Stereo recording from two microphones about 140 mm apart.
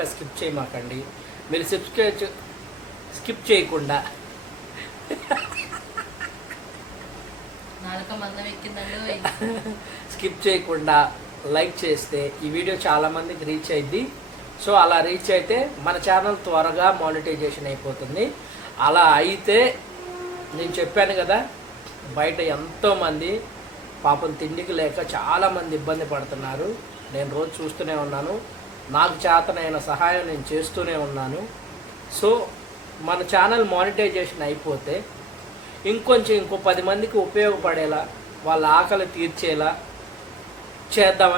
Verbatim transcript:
Skip చేయమాకండి. మీరు subscribe skip చేయకుండా స్కిప్ చేయకుండా లైక్ చేస్తే ఈ వీడియో చాలామందికి రీచ్ అయింది. సో అలా రీచ్ అయితే మన ఛానల్ త్వరగా మానిటైజేషన్ అయిపోతుంది. అలా అయితే నేను చెప్పాను కదా, బయట ఎంతోమంది పాపం తిండికి లేక చాలామంది ఇబ్బంది పడుతున్నారు. నేను రోజు చూస్తూనే ఉన్నాను, నాకు చేతనైన సహాయం నేను చేస్తూనే ఉన్నాను. సో మన ఛానల్ మానిటైజేషన్ అయిపోతే ఇంకొంచెం ఇంకో పది మందికి ఉపయోగపడేలా, వాళ్ళ ఆకలి తీర్చేలా చేద్దామని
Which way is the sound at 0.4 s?
10° right (ahead or behind).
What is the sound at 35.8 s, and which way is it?
Speech, 15° right (ahead or behind).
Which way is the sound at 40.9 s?
15° right (ahead or behind).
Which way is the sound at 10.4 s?
15° right (ahead or behind).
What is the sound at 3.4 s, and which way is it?
A woman's voice, 10° right (ahead or behind).